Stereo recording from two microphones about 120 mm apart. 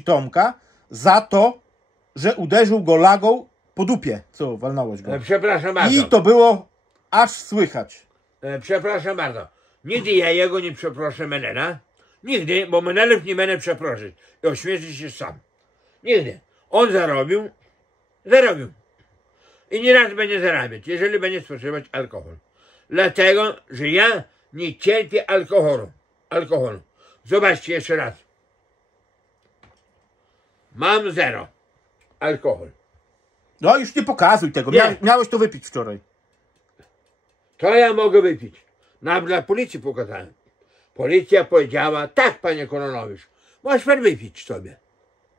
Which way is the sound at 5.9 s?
30° right (ahead or behind).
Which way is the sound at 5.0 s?
10° right (ahead or behind).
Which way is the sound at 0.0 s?
35° right (ahead or behind).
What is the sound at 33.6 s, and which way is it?
Speech, 20° right (ahead or behind).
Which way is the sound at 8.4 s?
15° right (ahead or behind).